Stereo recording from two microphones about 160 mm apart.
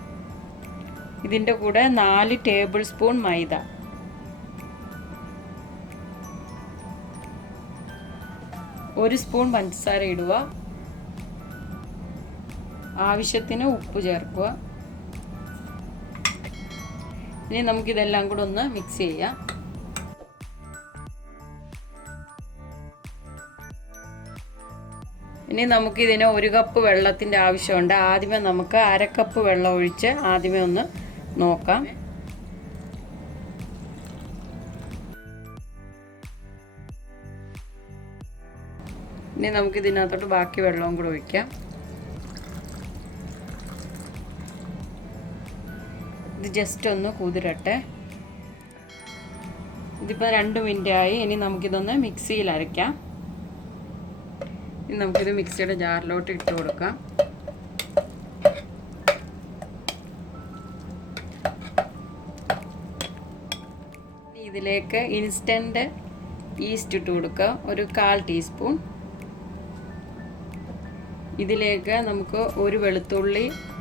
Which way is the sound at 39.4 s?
70° left (ahead or behind).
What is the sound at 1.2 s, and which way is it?
Speech, 65° left (ahead or behind).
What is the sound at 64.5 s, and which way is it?
A woman's voice, 60° left (ahead or behind).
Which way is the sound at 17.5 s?
60° left (ahead or behind).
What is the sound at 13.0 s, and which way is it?
Speech, 55° left (ahead or behind).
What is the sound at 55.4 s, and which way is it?
Speech, 90° left.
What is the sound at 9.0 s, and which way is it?
Speech, 70° left (ahead or behind).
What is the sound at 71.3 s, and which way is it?
Speech, 65° left (ahead or behind).